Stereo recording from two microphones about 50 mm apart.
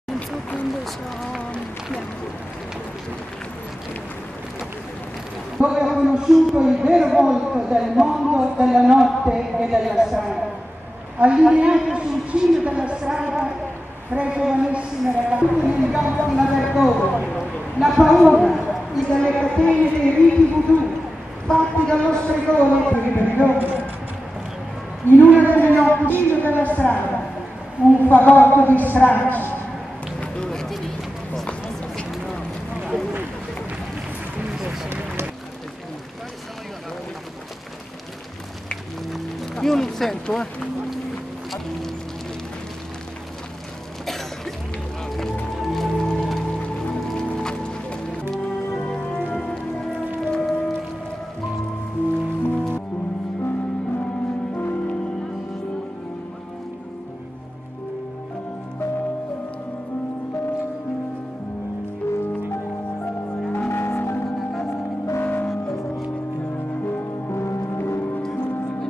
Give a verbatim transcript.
这边的是两Dove ho conosciuto il vero volto del mondo, della notte e della strada. Allineato sul ciglio della strada, tre giovanissime ragazze negli occhi la vergogna, la paura e delle catene dei riti voodoo fatti dallo stregone di ribellione. In una delle notti sul ciglio della strada, un fagotto di stracci. Io non sento, eh.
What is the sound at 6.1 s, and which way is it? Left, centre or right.
A woman's voice, centre.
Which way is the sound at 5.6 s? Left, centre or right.
Right.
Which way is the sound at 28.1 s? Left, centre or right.
Left.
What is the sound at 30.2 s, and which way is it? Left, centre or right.
Music, centre.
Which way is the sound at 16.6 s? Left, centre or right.
Centre.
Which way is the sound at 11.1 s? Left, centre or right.
Right.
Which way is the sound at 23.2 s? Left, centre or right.
Left.